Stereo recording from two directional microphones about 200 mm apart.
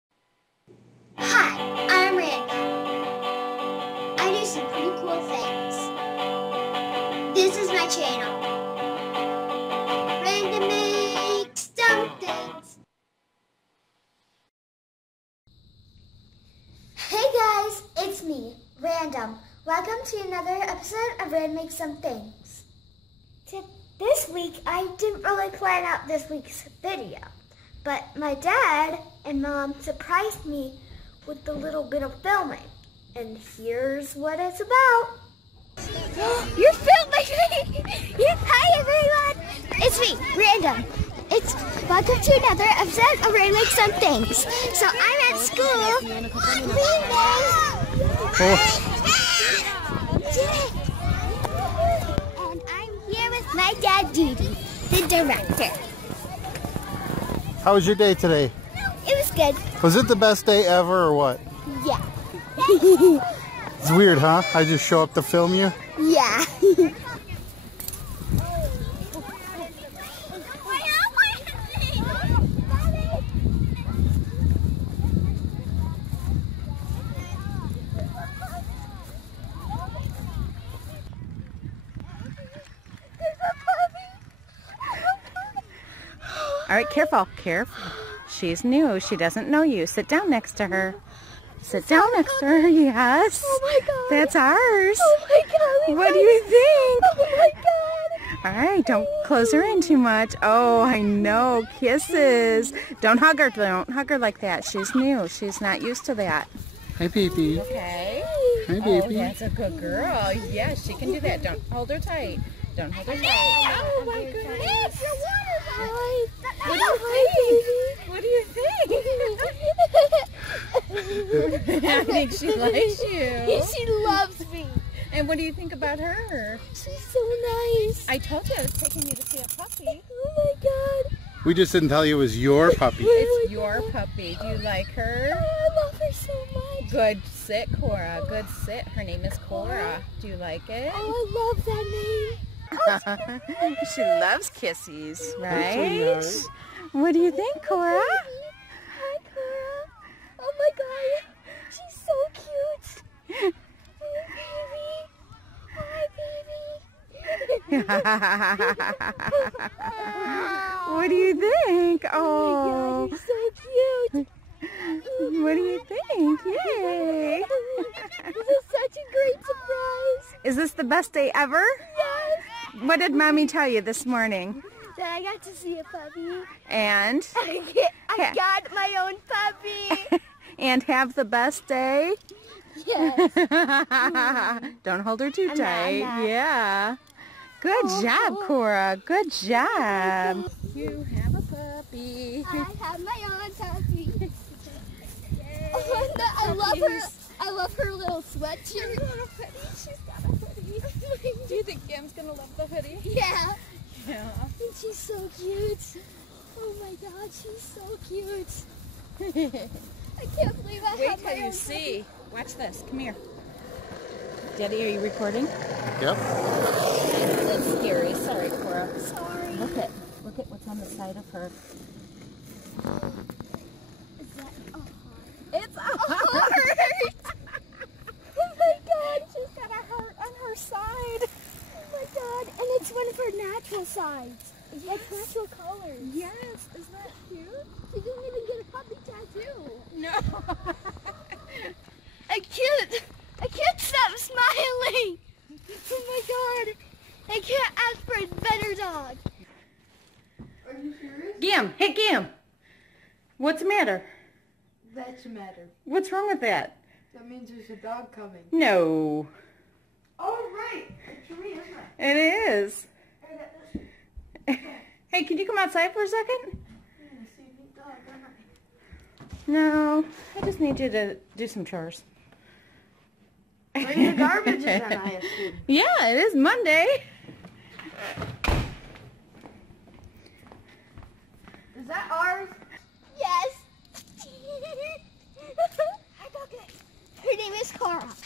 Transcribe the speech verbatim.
Hi, I'm Randy. I do some pretty cool things. This is my channel. Randy makes dumb things. Hey guys, it's me, Random. Welcome to another episode of Rand Makes Some Things. This week, I didn't really plan out this week's video, but my dad and mom surprised me with a little bit of filming, and here's what it's about. You're filming me! Hi everyone! It's me, Random. It's welcome to another episode of Rand Makes Some Things. So I'm at school cleaning. Oh. And I'm here with my dad, Judy, the director. How was your day today? It was good. Was it the best day ever or what? Yeah. It's weird, huh? I just show up to film you? Yeah. All right, careful, careful. She's new. She doesn't know you. Sit down next to her. Sit down next to her. Yes. Oh my God. That's ours. Oh my God. What do you think? Oh my God. All right, don't close her in too much. Oh, I know. Kisses. Don't hug her. Don't hug her like that. She's new. She's not used to that. Hi, baby. Okay. Hi, baby. Oh, that's a good girl. Yes, she can do that. Don't hold her tight. Don't hold her tight. Oh my goodness. What do you think? What do you think? I think she likes you. She loves me. And what do you think about her? She's so nice. I told you I was taking you to see a puppy. Oh my God. We just didn't tell you it was your puppy. It's your puppy. Do you like her? Oh, I love her so much. Good sit, Cora. Good sit. Her name is Cora. Do you like it? Oh, I love that name. She loves kisses, right? What do you think, Cora? Hi, Cora. Oh my God, she's so cute. Hi, baby. Hi, baby. What do you think? Oh, oh my God, you're so cute. What do you think? Yay! This is such a great surprise. Is this the best day ever? Yes. What did Mommy tell you this morning? That I got to see a puppy. And? I, get, I got my own puppy. And have the best day? Yes. Don't hold her too I'm tight. Not, not. Yeah. Good oh, job, oh. Cora. Good job. You have a puppy. I have my own puppy. Oh, I love her. I love her little sweatshirt. She's got a hoodie. Do you think Gam's gonna love the hoodie? Yeah. Yeah. And she's so cute. Oh my God, she's so cute. I can't believe I Wait have till you see. Hoodie. Watch this. Come here. Daddy, are you recording? Yep. That's scary. Sorry, Cora. Sorry. Look at look at what's on the side of her. Is that a heart? It's a heart. Oh my God, she's got a heart on her side. Oh my God, and it's one of her natural sides. It's yes. like natural colors. Yes, isn't that cute? She didn't even get a puppy tattoo. No. I can't, I can't stop smiling. Oh my God, I can't ask for a better dog. Are you serious? Gam, hey Gam. What's the matter? That's the matter. What's wrong with that? That means there's a dog coming. No. Oh, right. It's me, isn't it? It is. I got this. Hey, can you come outside for a second? I'm going to see a big dog, aren't I? No. I just need you to do some chores. Bring the garbage in, I assume. Yeah, it is Monday. Is that ours? Yes. Her name is Cora.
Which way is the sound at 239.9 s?
50° left (ahead or behind).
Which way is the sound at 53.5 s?
10° left (ahead or behind).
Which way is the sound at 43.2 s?
30° left (ahead or behind).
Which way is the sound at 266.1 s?
5° left (ahead or behind).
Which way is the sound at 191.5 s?
40° left (ahead or behind).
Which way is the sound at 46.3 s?
30° right (ahead or behind).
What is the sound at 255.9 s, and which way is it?
Speech, 5° left (ahead or behind).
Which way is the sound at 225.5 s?
10° left (ahead or behind).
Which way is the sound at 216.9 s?
45° right (ahead or behind).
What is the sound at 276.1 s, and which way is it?
Speech, 10° left (ahead or behind).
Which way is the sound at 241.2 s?
45° right (ahead or behind).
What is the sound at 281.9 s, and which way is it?
A woman's voice, centre (ahead or behind).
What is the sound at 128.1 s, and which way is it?
Speech, 50° right (ahead or behind).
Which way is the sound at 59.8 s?
15° left (ahead or behind).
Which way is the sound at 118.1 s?
50° right (ahead or behind).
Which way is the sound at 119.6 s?
Centre (ahead or behind).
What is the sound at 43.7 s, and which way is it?
Speech, 10° left (ahead or behind).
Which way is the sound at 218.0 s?
50° right (ahead or behind).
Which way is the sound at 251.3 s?
Centre (ahead or behind).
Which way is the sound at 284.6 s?
Centre (ahead or behind).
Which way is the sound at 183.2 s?
20° right (ahead or behind).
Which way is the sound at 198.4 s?
45° left (ahead or behind).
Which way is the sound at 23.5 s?
5° left (ahead or behind).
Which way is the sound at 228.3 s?
Centre (ahead or behind).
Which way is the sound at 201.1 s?
55° left (ahead or behind).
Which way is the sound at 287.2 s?
25° left (ahead or behind).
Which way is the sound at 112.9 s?
30° left (ahead or behind).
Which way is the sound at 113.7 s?
50° right (ahead or behind).